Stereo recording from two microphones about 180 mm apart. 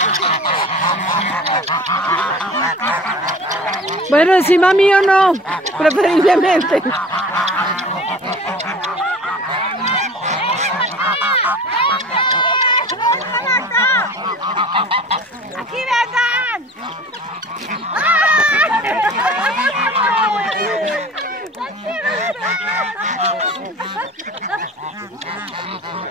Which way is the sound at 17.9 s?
5° right (ahead or behind).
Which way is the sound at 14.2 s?
25° right (ahead or behind).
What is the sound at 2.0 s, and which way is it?
Goose, 15° left (ahead or behind).